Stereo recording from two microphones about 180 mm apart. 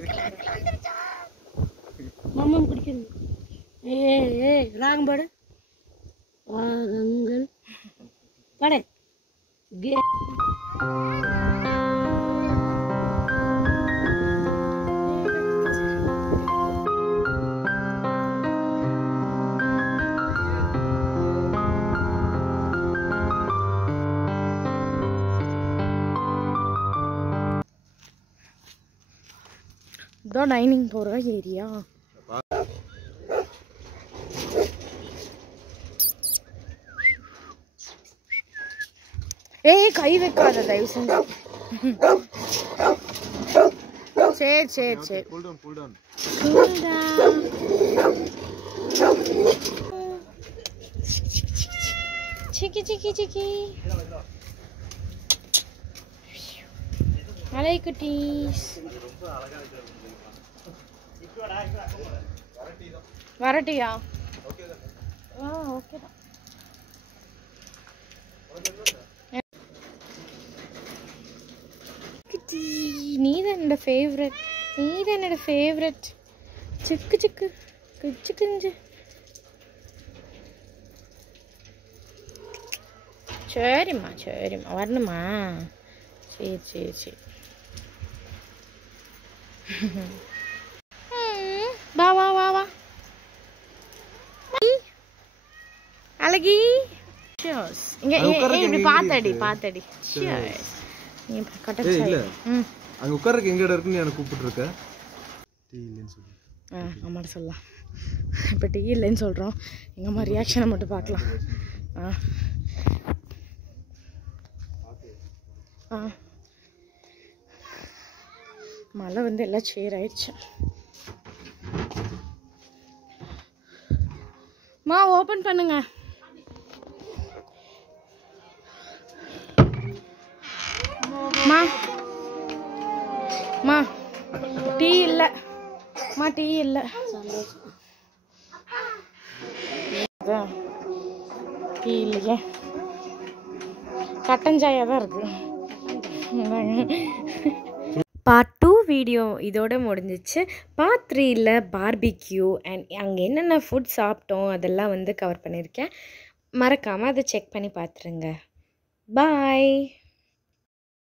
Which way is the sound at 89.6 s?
5° right (ahead or behind).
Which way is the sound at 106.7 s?
10° right (ahead or behind).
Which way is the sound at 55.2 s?
10° right (ahead or behind).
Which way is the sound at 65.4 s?
15° left (ahead or behind).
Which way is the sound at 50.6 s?
15° right (ahead or behind).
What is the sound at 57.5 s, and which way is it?
Speech, centre (ahead or behind).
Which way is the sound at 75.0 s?
5° right (ahead or behind).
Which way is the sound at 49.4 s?
25° right (ahead or behind).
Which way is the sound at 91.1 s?
5° left (ahead or behind).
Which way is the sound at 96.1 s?
10° right (ahead or behind).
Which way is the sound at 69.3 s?
Centre (ahead or behind).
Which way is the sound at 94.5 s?
Centre (ahead or behind).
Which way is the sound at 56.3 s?
Centre (ahead or behind).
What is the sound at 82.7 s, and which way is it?
Chicken, 15° right (ahead or behind).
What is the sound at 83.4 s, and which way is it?
Speech, 5° right (ahead or behind).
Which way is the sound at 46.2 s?
30° right (ahead or behind).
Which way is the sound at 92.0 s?
5° left (ahead or behind).